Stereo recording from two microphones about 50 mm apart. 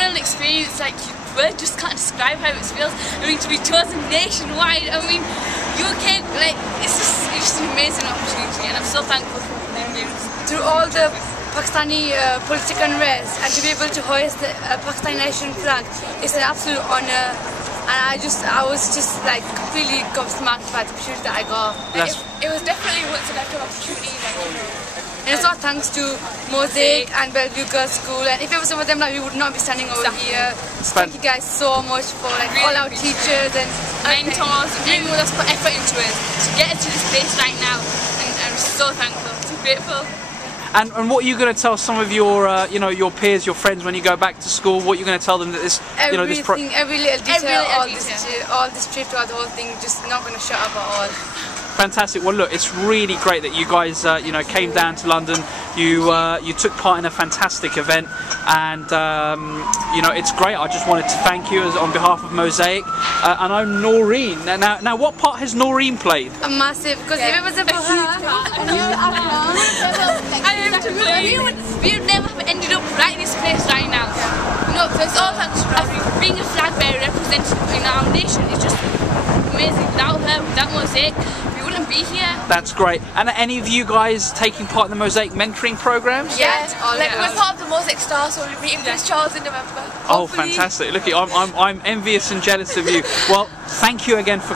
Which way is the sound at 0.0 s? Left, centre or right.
Centre.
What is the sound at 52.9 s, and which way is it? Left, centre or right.
Speech, centre.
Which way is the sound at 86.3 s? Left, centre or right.
Centre.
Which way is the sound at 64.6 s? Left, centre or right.
Centre.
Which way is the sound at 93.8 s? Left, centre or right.
Centre.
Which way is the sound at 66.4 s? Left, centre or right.
Left.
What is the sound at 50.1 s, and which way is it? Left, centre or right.
Speech, left.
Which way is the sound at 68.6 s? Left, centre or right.
Left.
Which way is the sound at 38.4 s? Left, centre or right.
Centre.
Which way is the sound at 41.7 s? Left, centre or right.
Centre.